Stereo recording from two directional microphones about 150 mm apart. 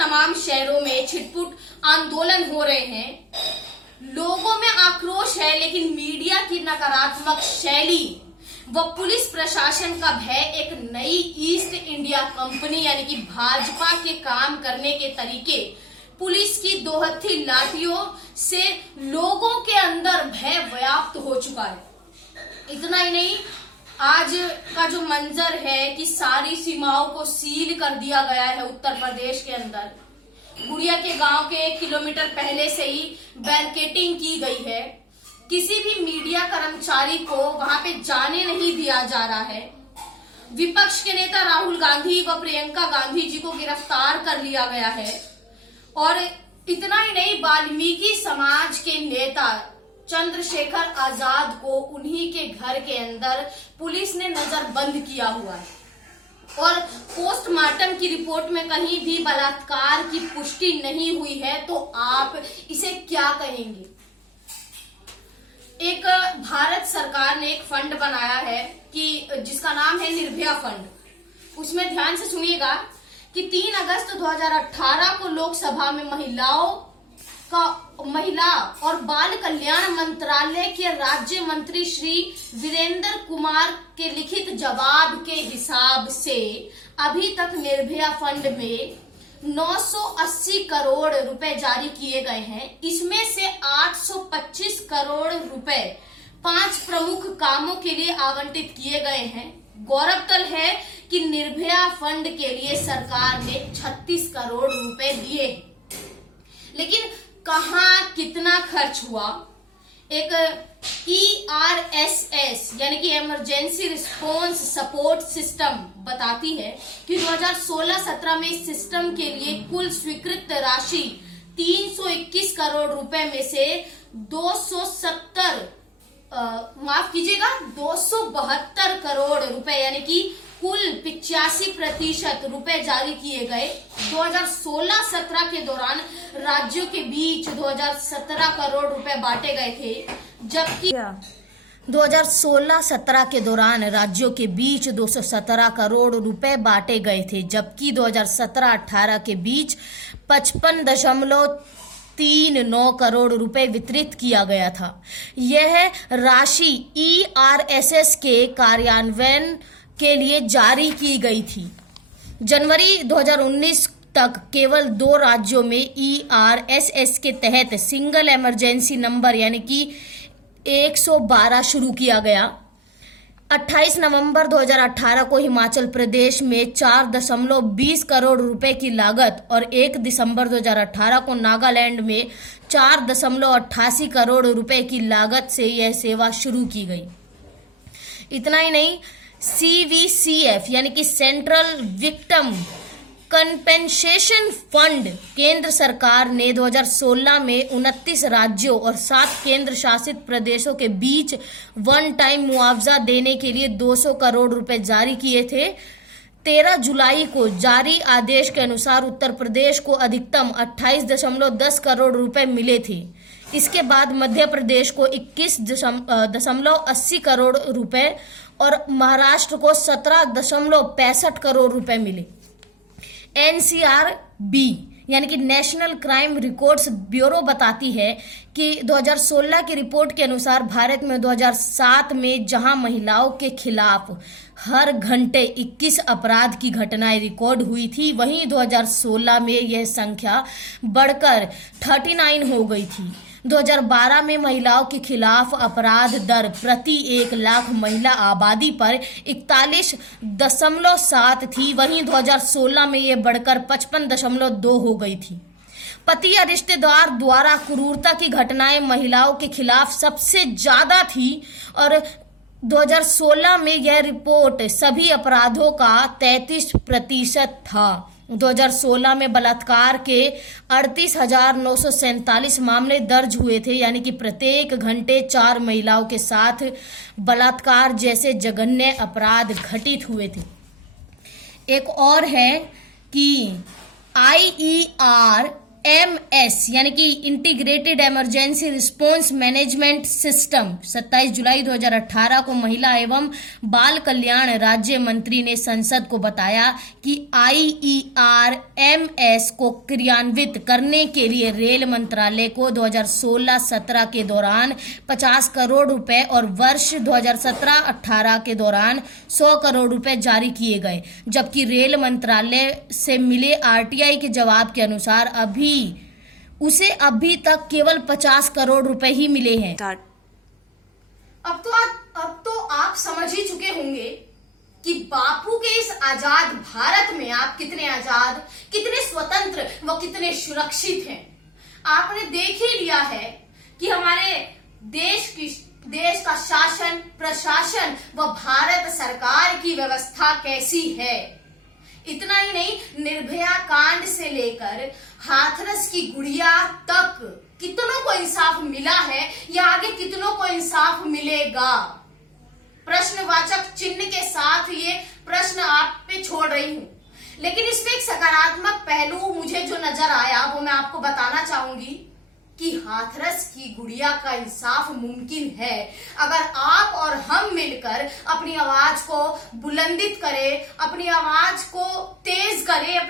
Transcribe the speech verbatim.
तमाम शहरों में छिटपुट आंदोलन हो रहे हैं। लोगों में आक्रोश है, लेकिन मीडिया की नकारात्मक शैली व पुलिस प्रशासन का भय एक नई ईस्ट इंडिया कंपनी यानी कि भाजपा के काम करने के तरीके, पुलिस की दोहत्थी लाठियों से लोगों के अंदर भय व्याप्त हो चुका है। इतना ही नहीं, आज का जो मंजर है कि सारी सीमाओं को सील कर दिया गया है उत्तर प्रदेश के अंदर। गुड़िया के गांव के एक किलोमीटर पहले से ही बैरिकेडिंग की गई है। किसी भी मीडिया कर्मचारी को वहां पे जाने नहीं दिया जा रहा है। विपक्ष के नेता राहुल गांधी व प्रियंका गांधी जी को गिरफ्तार कर लिया गया है। और इतना ही नहीं, वाल्मीकि समाज के नेता चंद्रशेखर आजाद को उन्हीं के घर के अंदर पुलिस ने नजरबंद किया हुआ है। और पोस्टमार्टम की रिपोर्ट में कहीं भी बलात्कार की पुष्टि नहीं हुई है, तो आप इसे क्या कहेंगे? एक भारत सरकार ने एक फंड बनाया है कि जिसका नाम है निर्भया फंड। उसमें ध्यान से सुनिएगा कि तीन अगस्त दो हज़ार अठारह को लोकसभा में महिलाओं का महिला और बाल कल्याण मंत्रालय के राज्य मंत्री श्री वीरेंद्र कुमार के लिखित जवाब के हिसाब से अभी तक निर्भया फंड में नौ सौ अस्सी करोड़ रुपए जारी किए गए हैं। इसमें से आठ सौ पच्चीस करोड़ रुपए पांच प्रमुख कामों के लिए आवंटित किए गए हैं। गौरतलब है कि निर्भया फंड के लिए सरकार ने छत्तीस करोड़ रुपए दिए, लेकिन कहां कितना खर्च हुआ? एक ई आर एस एस यानी कि इमरजेंसी रिस्पांस सपोर्ट सिस्टम बताती है कि दो हज़ार सोलह सत्रह में इस सिस्टम के लिए कुल स्वीकृत राशि तीन सौ इक्कीस करोड़ रुपए में से दो सौ सत्तर माफ कीजिएगा दो सौ बहत्तर करोड़ रुपए यानी कि कुल पिचासी प्रतिशत रुपए जारी किए गए। दो हज़ार सोलह सत्रह के दौरान राज्यों के बीच दो हज़ार सत्रह करोड़ रुपए बांटे गए थे, जबकि दो हज़ार सोलह सत्रह के दौरान राज्यों के बीच दो सौ सत्रह करोड़ रुपए बांटे गए थे, जबकि दो हज़ार सत्रह अठारह के बीच पचपन दशमलव तीन नौ करोड़ रुपए वितरित किया गया था। यह राशि ई आर एस एस के कार्यान्वयन के लिए जारी की गई थी। जनवरी दो हज़ार उन्नीस तक केवल दो राज्यों में ई आर एस एस के तहत सिंगल इमरजेंसी नंबर यानी कि एक सौ बारह शुरू किया गया। अट्ठाईस नवंबर दो हज़ार अठारह को हिमाचल प्रदेश में चार दशमलव बीस करोड़ रुपए की लागत और एक दिसंबर दो हज़ार अठारह को नागालैंड में चार दशमलव अट्ठासी करोड़ रुपए की लागत से यह सेवा शुरू की गई। इतना ही नहीं, सी वी सी एफ यानी कि सेंट्रल विक्टिम कंपेंसेशन फंड केंद्र सरकार ने दो हज़ार सोलह में उनतीस राज्यों और सात केंद्र शासित प्रदेशों के बीच वन टाइम मुआवजा देने के लिए दो सौ करोड़ रुपए जारी किए थे। तेरह जुलाई को जारी आदेश के अनुसार उत्तर प्रदेश को अधिकतम अट्ठाईस दशमलव दस करोड़ रुपए मिले थे। इसके बाद मध्य प्रदेश को इक्कीस दशमलव अस्सी करोड़ रुपए और महाराष्ट्र को सत्रह दशमलव पैंसठ करोड़ रुपए मिले। एन सी आर बी यानी कि नेशनल क्राइम रिकॉर्ड्स ब्यूरो बताती है कि दो हज़ार सोलह की रिपोर्ट के अनुसार भारत में दो हज़ार सात में जहां महिलाओं के खिलाफ हर घंटे इक्कीस अपराध की घटनाएं रिकॉर्ड हुई थी, वहीं दो हज़ार सोलह में यह संख्या बढ़कर उनतालीस हो गई थी। दो हज़ार बारह में महिलाओं के खिलाफ अपराध दर प्रति एक लाख महिला आबादी पर इकतालीस दशमलव सात थी, वहीं दो हज़ार सोलह में यह बढ़कर पचपन दशमलव दो हो गई थी। पति या रिश्तेदार द्वारा क्रूरता की घटनाएं महिलाओं के खिलाफ सबसे ज्यादा थी और दो हज़ार सोलह में यह रिपोर्ट सभी अपराधों का तैंतीस प्रतिशत था। दो हज़ार सोलह में बलात्कार के अड़तीस हजार नौ सौ सैंतालीस मामले दर्ज हुए थे, यानी कि प्रत्येक घंटे चार महिलाओं के साथ बलात्कार जैसे जघन्य अपराध घटित हुए थे। एक और है कि आई ई आर एम एस यानी कि integrated emergency response management system सत्ताईस जुलाई दो हज़ार अठारह को महिला एवं बाल कल्याण राज्य मंत्री ने संसद को बताया कि आई ई आर एम एस को क्रियान्वित करने के लिए रेल मंत्रालय को दो हज़ार सोलह सत्रह के दौरान पचास करोड़ रुपए और वर्ष दो हज़ार सत्रह अठारह के दौरान सौ करोड़ रुपए जारी किए गए, जबकि रेल मंत्रालय से मिले आर टी आई के जवाब के अनुसार अभी उसे अभी तक केवल पचास करोड़ रुपए ही मिले हैं। अब तो आप अब तो आप समझ ही चुके होंगे कि बापू के इस आजाद भारत में आप कितने आजाद, कितने स्वतंत्र व कितने सुरक्षित हैं। आपने देख ही लिया है कि हमारे देश की देश का शासन, प्रशासन व भारत सरकार की व्यवस्था कैसी है। इतना ही नहीं, निर्भया कांड से लेकर हाथरस की गुड़िया तक कितनों को इंसाफ मिला है या आगे कितनों को इंसाफ मिलेगा। प्रश्नवाचक चिन्ह के साथ ये प्रश्न आप पे छोड़ रही हूं, लेकिन इसमें एक सकारात्मक पहलू मुझे जो नजर आया वो मैं आपको बताना चाहूंगी कि हाथरस की गुड़िया का इंसाफ मुमकिन है अगर आप और हम मिलकर अपनी आवाज को बुलंदित करें, अपनी आवाज को तेज करें,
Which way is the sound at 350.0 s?
Centre (ahead or behind).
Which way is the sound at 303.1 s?
90° right.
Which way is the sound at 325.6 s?
5° left (ahead or behind).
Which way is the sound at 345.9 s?
Centre (ahead or behind).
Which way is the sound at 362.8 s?
Centre (ahead or behind).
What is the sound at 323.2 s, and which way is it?
A woman's voice, centre (ahead or behind).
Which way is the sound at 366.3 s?
Centre (ahead or behind).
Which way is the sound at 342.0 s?
5° left (ahead or behind).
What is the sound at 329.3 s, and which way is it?
A woman's voice, 5° left (ahead or behind).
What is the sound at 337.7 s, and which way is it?
A woman's voice, 5° left (ahead or behind).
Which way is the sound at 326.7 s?
Centre (ahead or behind).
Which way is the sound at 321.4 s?
5° left (ahead or behind).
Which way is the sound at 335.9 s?
Centre (ahead or behind).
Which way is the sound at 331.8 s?
5° left (ahead or behind).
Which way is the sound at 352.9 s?
Centre (ahead or behind).